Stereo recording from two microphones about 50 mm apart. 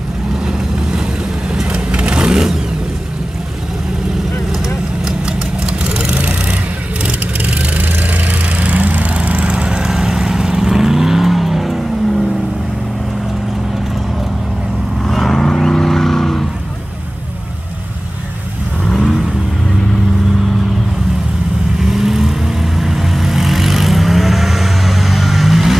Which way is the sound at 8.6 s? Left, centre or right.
Right.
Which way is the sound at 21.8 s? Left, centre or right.
Centre.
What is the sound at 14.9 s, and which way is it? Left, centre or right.
Vehicle, centre.